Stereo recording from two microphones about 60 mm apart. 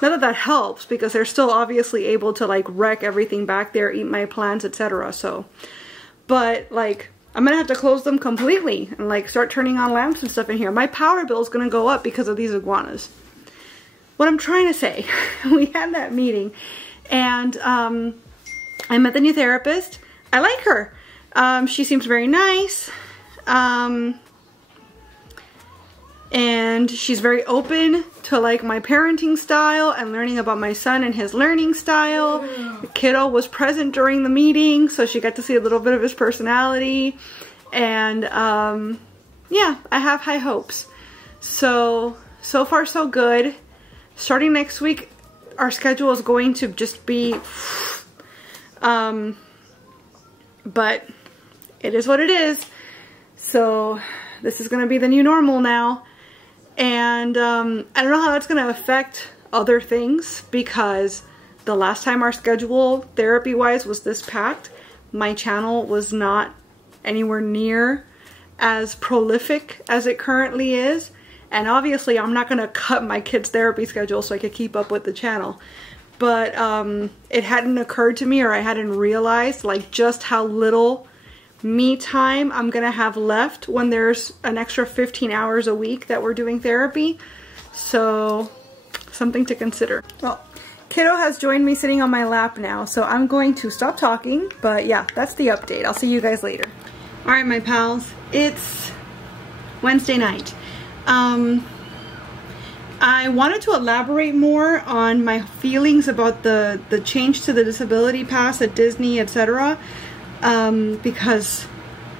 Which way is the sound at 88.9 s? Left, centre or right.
Centre.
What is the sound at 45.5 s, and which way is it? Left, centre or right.
Speech, left.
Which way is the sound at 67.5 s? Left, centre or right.
Centre.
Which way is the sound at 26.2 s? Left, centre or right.
Centre.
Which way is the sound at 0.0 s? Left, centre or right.
Left.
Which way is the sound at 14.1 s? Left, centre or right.
Centre.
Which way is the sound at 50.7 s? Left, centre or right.
Centre.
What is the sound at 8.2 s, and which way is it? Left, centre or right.
Speech, left.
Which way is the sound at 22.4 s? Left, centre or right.
Centre.